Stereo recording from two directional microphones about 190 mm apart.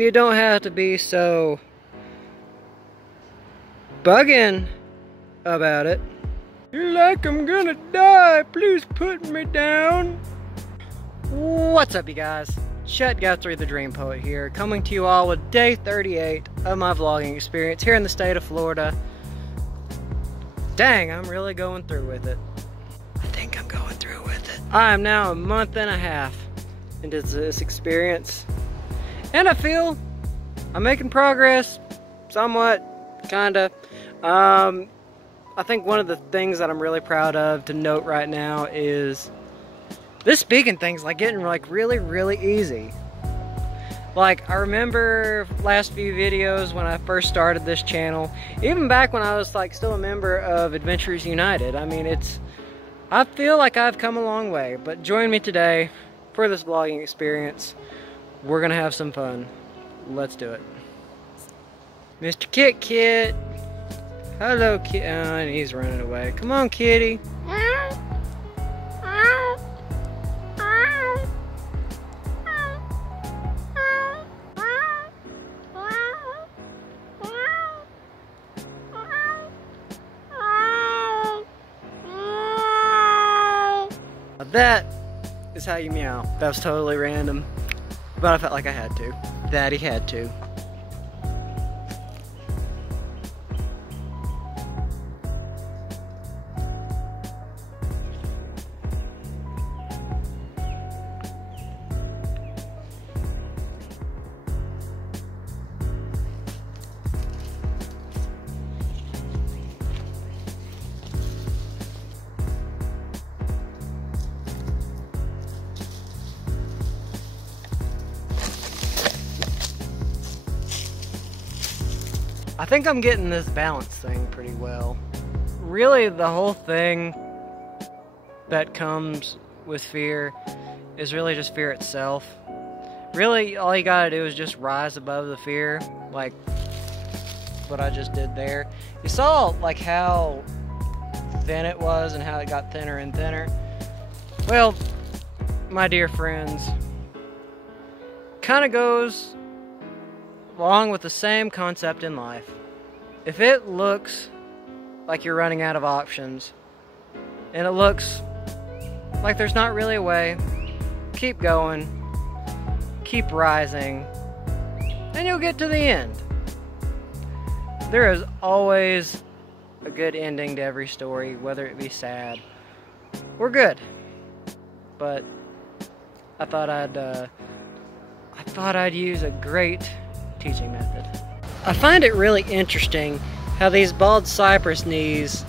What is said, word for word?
You don't have to be so bugging about it. You're like I'm gonna die, please put me down. What's up, you guys? Chet Guthrie, the Dream Poet here, coming to you all with day thirty-eight of my vlogging experience here in the state of Florida. Dang, I'm really going through with it. I think I'm going through with it. I am now a month and a half into this experience, and I feel I'm making progress, somewhat, kinda. Um, I think one of the things that I'm really proud of to note right now is this speaking thing's like getting like really, really easy. Like, I remember last few videos when I first started this channel, even back when I was like still a member of Adventurers United. I mean, it's, I feel like I've come a long way, but join me today for this vlogging experience. We're gonna have some fun. Let's do it. Mister Kit Kit. Hello, Kit. Oh, and he's running away. Come on, kitty. That is how you meow. That was totally random, but I felt like I had to. That he had to. I think I'm getting this balance thing pretty well. Really, the whole thing that comes with fear is really just fear itself. Really, all you gotta do is just rise above the fear, like what I just did there. You saw like how thin it was and how it got thinner and thinner. Well, my dear friends, kind of goes along with the same concept in life. If it looks like you're running out of options, and it looks like there's not really a way, keep going, keep rising, and you'll get to the end. There is always a good ending to every story, whether it be sad or good. But I thought I'd, uh, I thought I'd use a great teaching method. I find it really interesting how these bald cypress knees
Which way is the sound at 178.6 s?
10° left (ahead or behind).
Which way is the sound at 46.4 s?
5° left (ahead or behind).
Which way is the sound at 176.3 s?
10° left (ahead or behind).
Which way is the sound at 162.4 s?
5° left (ahead or behind).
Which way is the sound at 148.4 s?
5° left (ahead or behind).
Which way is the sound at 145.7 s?
5° left (ahead or behind).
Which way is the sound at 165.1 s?
5° left (ahead or behind).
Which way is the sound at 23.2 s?
15° left (ahead or behind).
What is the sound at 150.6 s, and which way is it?
Speech, 5° left (ahead or behind).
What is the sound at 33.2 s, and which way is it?
Speech, centre (ahead or behind).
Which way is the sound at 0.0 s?
10° left (ahead or behind).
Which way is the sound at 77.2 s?
5° left (ahead or behind).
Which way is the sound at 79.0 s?
10° left (ahead or behind).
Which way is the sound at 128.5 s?
10° left (ahead or behind).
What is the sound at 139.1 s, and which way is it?
Speech, centre (ahead or behind).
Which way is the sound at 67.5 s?
Centre (ahead or behind).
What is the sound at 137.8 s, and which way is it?
Speech, centre (ahead or behind).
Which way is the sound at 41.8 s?
15° left (ahead or behind).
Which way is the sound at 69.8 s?
Centre (ahead or behind).